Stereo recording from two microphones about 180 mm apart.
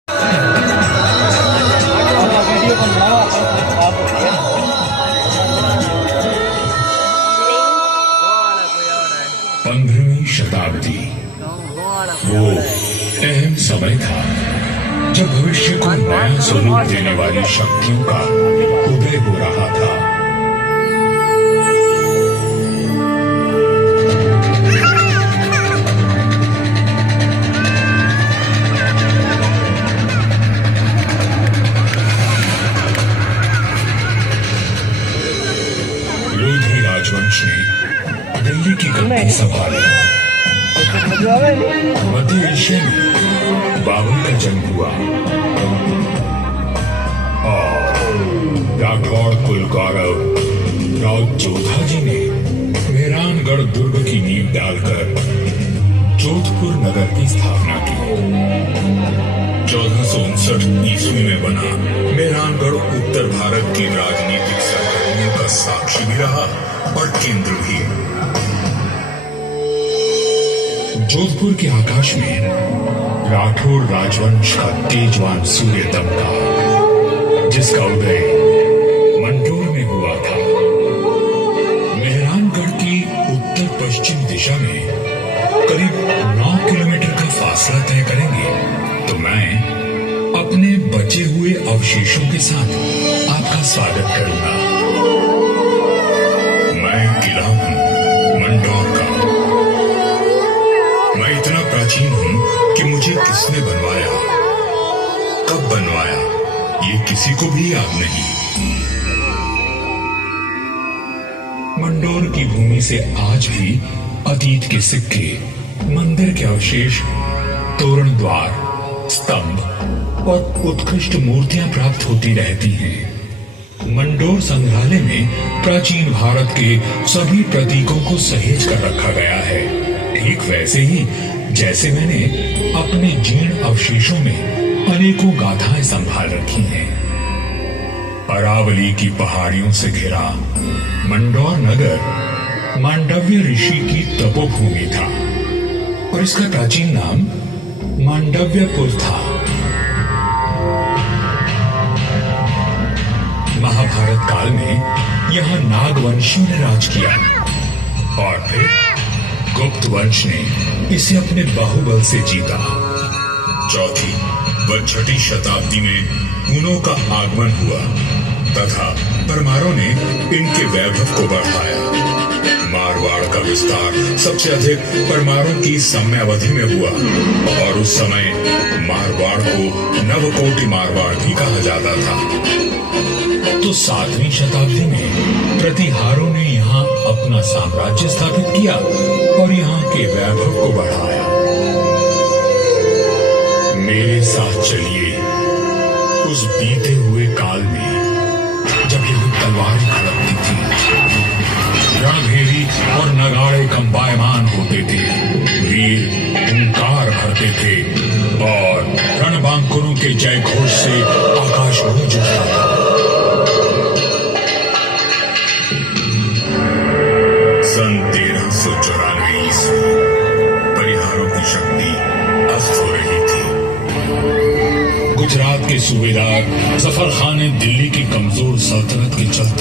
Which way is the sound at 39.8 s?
70° left (ahead or behind).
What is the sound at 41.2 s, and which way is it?
Music, 45° right (ahead or behind).